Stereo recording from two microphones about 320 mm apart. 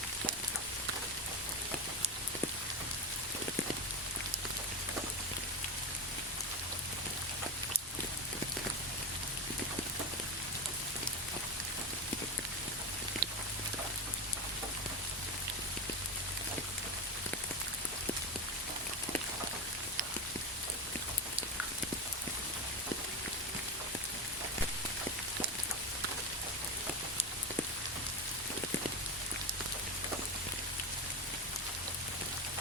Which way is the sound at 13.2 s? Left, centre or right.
Right.